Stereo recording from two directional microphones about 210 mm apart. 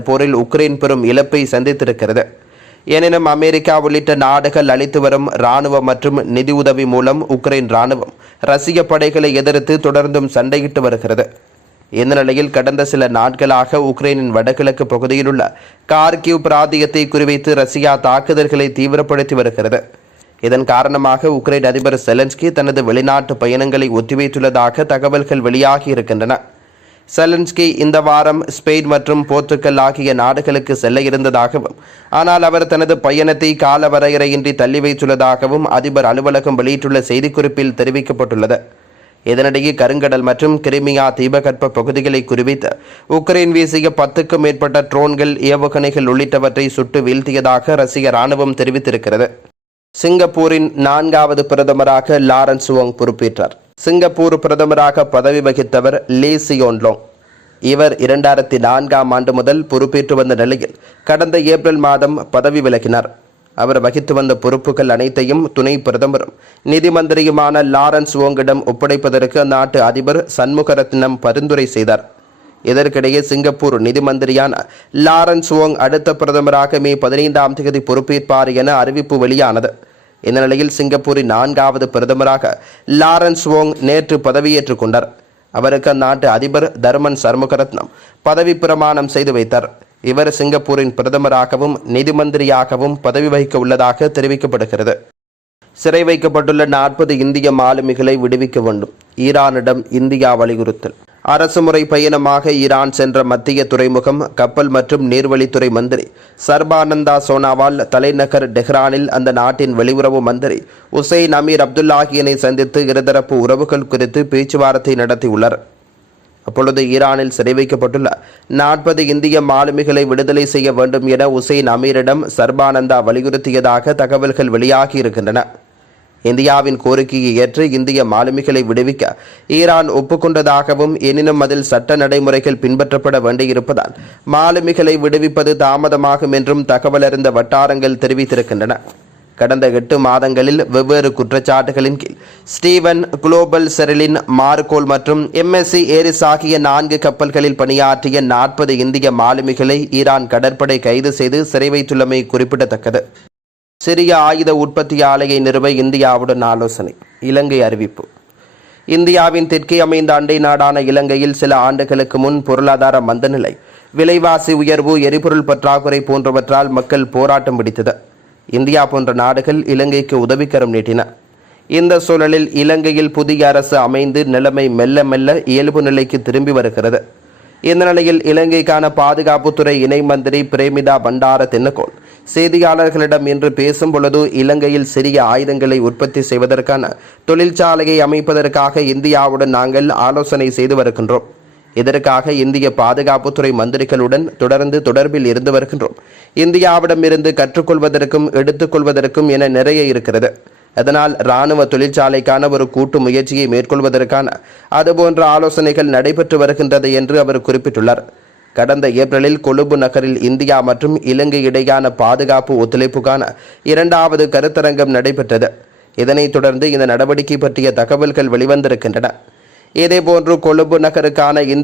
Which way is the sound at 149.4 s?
5° right (ahead or behind).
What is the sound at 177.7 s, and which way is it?
A man's voice, 10° right (ahead or behind).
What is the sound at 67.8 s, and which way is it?
A man's voice, 20° right (ahead or behind).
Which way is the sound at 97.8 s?
5° right (ahead or behind).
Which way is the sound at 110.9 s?
5° right (ahead or behind).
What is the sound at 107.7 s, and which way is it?
A man's voice, 5° right (ahead or behind).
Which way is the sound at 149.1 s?
15° right (ahead or behind).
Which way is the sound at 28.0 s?
20° right (ahead or behind).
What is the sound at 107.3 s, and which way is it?
Speech, 20° right (ahead or behind).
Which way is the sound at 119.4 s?
20° right (ahead or behind).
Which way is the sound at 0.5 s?
Centre (ahead or behind).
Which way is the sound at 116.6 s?
5° right (ahead or behind).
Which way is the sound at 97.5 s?
15° right (ahead or behind).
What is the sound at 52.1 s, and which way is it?
A man's voice, 5° right (ahead or behind).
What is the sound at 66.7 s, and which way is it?
A man's voice, 10° right (ahead or behind).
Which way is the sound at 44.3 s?
Centre (ahead or behind).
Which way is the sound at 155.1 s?
5° right (ahead or behind).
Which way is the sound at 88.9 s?
5° right (ahead or behind).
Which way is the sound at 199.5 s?
10° right (ahead or behind).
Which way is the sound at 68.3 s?
5° right (ahead or behind).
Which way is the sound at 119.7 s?
5° right (ahead or behind).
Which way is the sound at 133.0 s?
5° right (ahead or behind).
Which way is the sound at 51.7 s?
20° right (ahead or behind).